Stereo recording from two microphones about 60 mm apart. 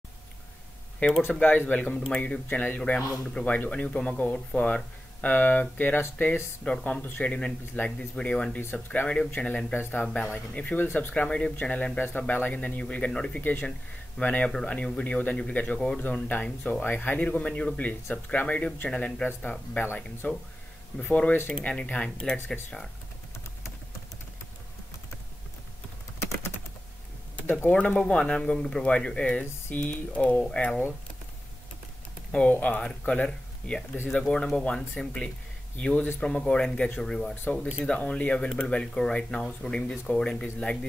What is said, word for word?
Hey, what's up guys, welcome to my YouTube channel. Today I'm going to provide you a new promo code for uh, Kerastase dot com. To stay tuned and please like this video and please subscribe my YouTube channel and press the bell icon. If you will subscribe my YouTube channel and press the bell icon, then you will get notification when I upload a new video, then you will get your codes on time. So I highly recommend you to please subscribe my YouTube channel and press the bell icon. So before wasting any time, let's get started. The code number one I'm going to provide you is C O L O R, color. Yeah, this is the code number one. Simply use this promo code and get your reward. So this is the only available valid code right now. So redeem this code and please like this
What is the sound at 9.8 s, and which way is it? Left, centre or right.
Speech, left.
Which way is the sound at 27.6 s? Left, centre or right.
Left.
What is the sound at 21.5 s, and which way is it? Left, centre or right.
Speech, centre.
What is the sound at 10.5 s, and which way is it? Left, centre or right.
Speech, left.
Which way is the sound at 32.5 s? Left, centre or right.
Left.